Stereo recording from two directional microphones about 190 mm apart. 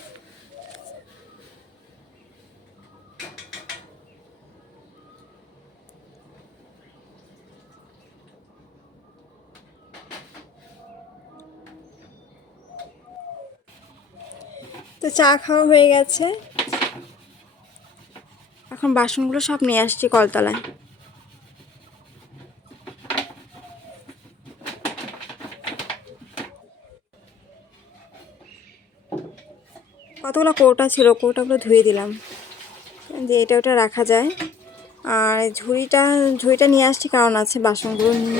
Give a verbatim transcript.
তো চা খাওয়া হয়ে গেছে, এখন বাসনগুলো সব নিয়ে আসছি কলতলায়। কতগুলো কৌটা ছিল, কৌটাগুলো ধুয়ে দিলাম, দিয়ে এটা ওটা রাখা যায়। আর ঝুড়িটা ঝুড়িটা নিয়ে আসছি কারণ আছে বাসনগুলো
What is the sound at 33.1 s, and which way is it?
Speech, 15° left (ahead or behind).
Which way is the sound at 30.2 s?
10° left (ahead or behind).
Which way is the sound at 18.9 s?
5° left (ahead or behind).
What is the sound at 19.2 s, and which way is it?
Speech, centre (ahead or behind).